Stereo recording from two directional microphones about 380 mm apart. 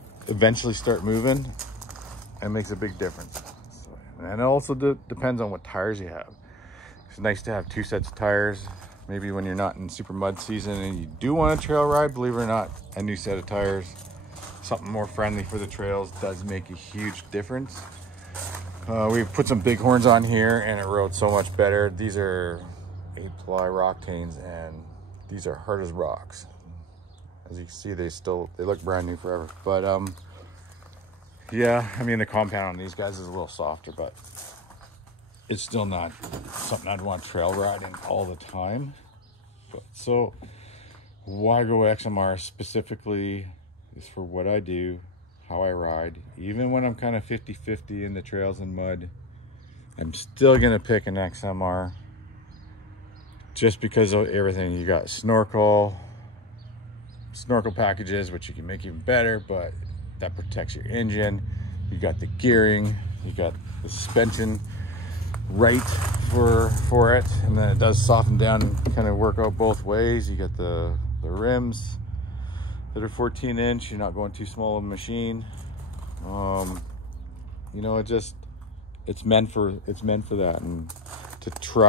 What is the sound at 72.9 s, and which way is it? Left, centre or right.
Speech, centre.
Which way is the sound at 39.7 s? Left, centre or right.
Centre.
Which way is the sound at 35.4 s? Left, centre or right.
Centre.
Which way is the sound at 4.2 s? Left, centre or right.
Centre.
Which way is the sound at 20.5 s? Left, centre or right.
Right.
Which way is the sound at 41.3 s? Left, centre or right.
Centre.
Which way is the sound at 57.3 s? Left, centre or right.
Centre.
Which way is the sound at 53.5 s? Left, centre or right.
Centre.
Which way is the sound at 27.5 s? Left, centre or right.
Centre.